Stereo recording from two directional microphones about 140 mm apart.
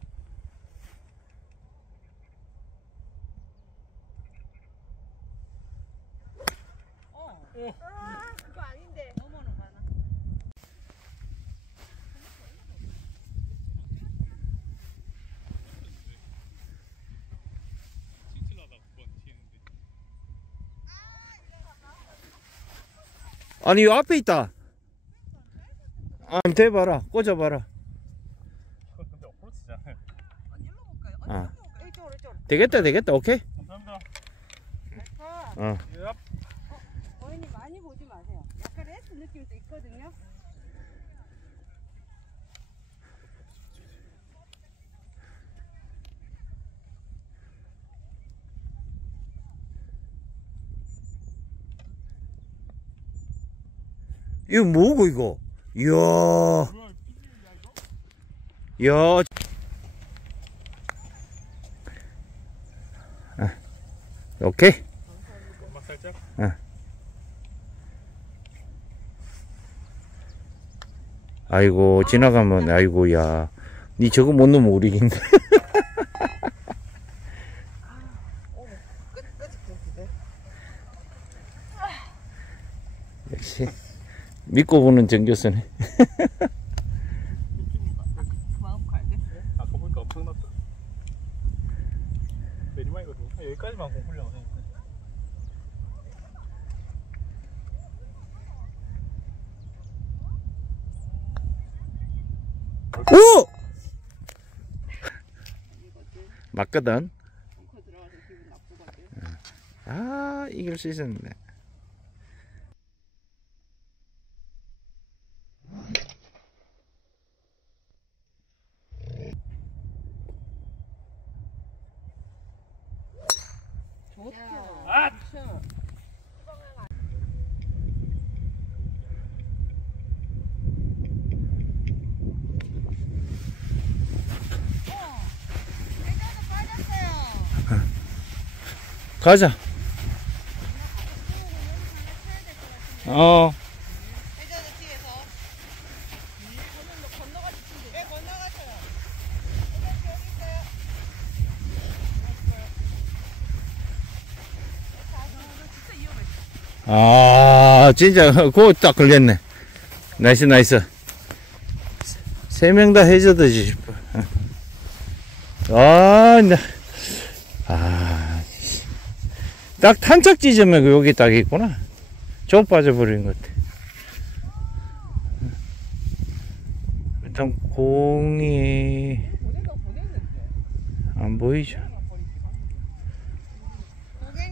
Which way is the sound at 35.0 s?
5° right (ahead or behind).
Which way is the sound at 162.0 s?
25° left (ahead or behind).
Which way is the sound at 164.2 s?
20° left (ahead or behind).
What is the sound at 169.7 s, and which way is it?
Speech, 10° left (ahead or behind).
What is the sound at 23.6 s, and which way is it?
Speech, 15° left (ahead or behind).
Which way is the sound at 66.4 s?
15° left (ahead or behind).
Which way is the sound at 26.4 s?
20° left (ahead or behind).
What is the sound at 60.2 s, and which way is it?
Patter, 70° left (ahead or behind).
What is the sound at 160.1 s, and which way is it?
Speech, 10° left (ahead or behind).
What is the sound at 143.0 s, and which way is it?
Speech, 45° left (ahead or behind).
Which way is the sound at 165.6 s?
5° left (ahead or behind).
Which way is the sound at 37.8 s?
10° right (ahead or behind).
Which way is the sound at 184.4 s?
90° left.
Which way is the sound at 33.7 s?
5° left (ahead or behind).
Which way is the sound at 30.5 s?
25° left (ahead or behind).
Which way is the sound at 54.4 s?
20° left (ahead or behind).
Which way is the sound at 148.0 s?
60° left (ahead or behind).